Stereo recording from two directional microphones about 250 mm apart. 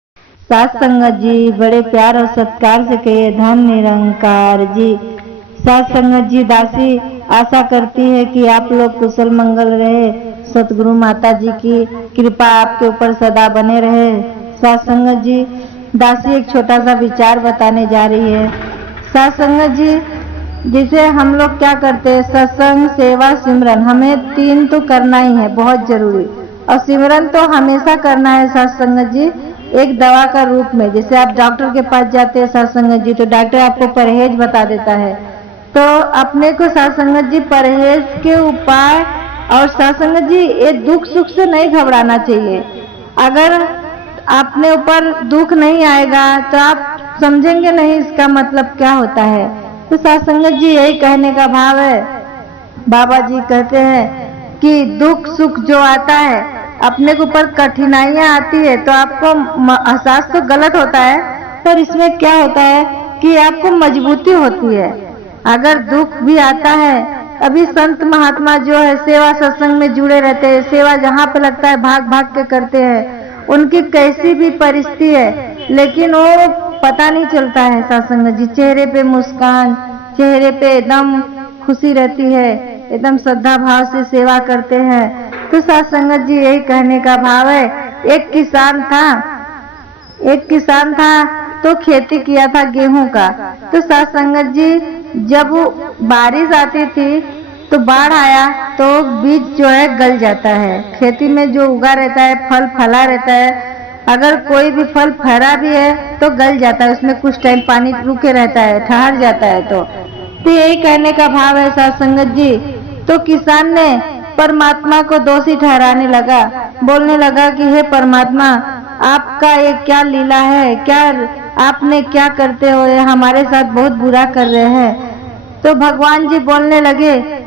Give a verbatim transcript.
साथ संगत जी बड़े प्यार और सत्कार से कहिए धन निरंकार जी। साथ संगत जी दासी आशा करती है कि आप लोग कुशल मंगल रहे, सतगुरु माता जी की कृपा आपके ऊपर सदा बने रहे। साथ संगत जी दासी एक छोटा सा विचार बताने जा रही है। साथ संगत जी जिसे हम लोग क्या करते हैं, सत्संग, सेवा, सिमरन, हमें तीन तो करना ही है, बहुत जरूरी। और सिमरन तो हमेशा करना है साथ संगत जी, एक दवा का रूप में। जैसे आप डॉक्टर के पास जाते हैं साथ संगत जी, तो डॉक्टर आपको परहेज बता देता है, तो अपने को साथ संगत जी परहेज के उपाय और साथ संगत जी ये दुख सुख से नहीं घबराना चाहिए। अगर अपने ऊपर दुख नहीं आएगा तो आप समझेंगे नहीं इसका मतलब क्या होता है। तो साथ संगत जी यही कहने का भाव है। बाबा जी कहते हैं कि दुख सुख जो आता है, अपने के ऊपर कठिनाइयां आती है तो आपको एहसास तो गलत होता है, पर इसमें क्या होता है कि आपको मजबूती होती है। अगर दुख भी आता है, अभी संत महात्मा जो है सेवा सत्संग में जुड़े रहते हैं, सेवा जहाँ पे लगता है भाग भाग के करते हैं, उनकी कैसी भी परिस्थिति है लेकिन वो पता नहीं चलता है साथ संगत जी, चेहरे पे मुस्कान, चेहरे पे एकदम खुशी रहती है, एकदम श्रद्धा भाव से सेवा करते हैं। तो साथ संगत जी यही कहने का भाव है। एक किसान था एक किसान था तो खेती किया था गेहूं का। तो साथ संगत जी जब बारिश आती थी तो बाढ़ आया तो बीज जो है गल जाता है। खेती में जो उगा रहता है, फल फला रहता है, अगर कोई भी फल फरा भी है तो गल जाता है, उसमें कुछ टाइम पानी रुके रहता है, ठहर जाता है। तो तो यही कहने का भाव है साथ संगत जी। तो किसान ने परमात्मा को दोषी ठहराने लगा, बोलने लगा कि हे परमात्मा, आपका ये क्या लीला है, क्या आपने क्या करते हो, हमारे साथ बहुत बुरा कर रहे हैं। तो भगवान जी बोलने लगे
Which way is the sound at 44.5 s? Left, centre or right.
Right.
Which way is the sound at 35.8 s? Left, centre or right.
Centre.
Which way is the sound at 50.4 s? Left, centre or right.
Right.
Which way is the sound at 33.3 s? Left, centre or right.
Right.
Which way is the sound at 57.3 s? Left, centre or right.
Centre.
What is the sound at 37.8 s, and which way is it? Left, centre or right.
A woman's voice, centre.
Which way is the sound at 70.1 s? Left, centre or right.
Right.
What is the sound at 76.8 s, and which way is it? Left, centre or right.
A woman's voice, centre.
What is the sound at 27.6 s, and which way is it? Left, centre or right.
A woman's voice, centre.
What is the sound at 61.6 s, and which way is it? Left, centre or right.
Speech, right.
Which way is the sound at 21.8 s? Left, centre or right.
Centre.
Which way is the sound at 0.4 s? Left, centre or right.
Centre.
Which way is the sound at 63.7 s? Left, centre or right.
Right.